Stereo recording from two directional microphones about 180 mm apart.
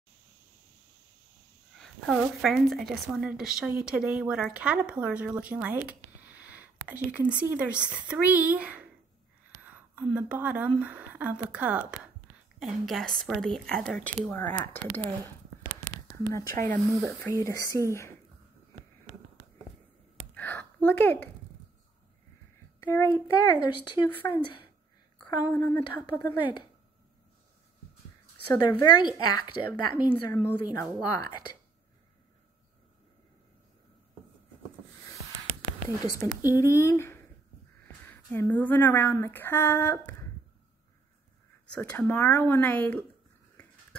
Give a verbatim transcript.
Hello friends, I just wanted to show you today what our caterpillars are looking like. As you can see, there's three on the bottom of the cup. And guess where the other two are at today? I'm going to try to move it for you to see. Look it! They're right there. There's two friends crawling on the top of the lid. So they're very active. That means they're moving a lot. They've just been eating and moving around the cup. So tomorrow when I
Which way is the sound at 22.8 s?
15° left (ahead or behind).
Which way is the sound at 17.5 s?
15° left (ahead or behind).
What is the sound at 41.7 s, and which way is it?
Speech, 10° left (ahead or behind).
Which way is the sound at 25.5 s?
10° left (ahead or behind).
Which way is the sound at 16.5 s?
45° right (ahead or behind).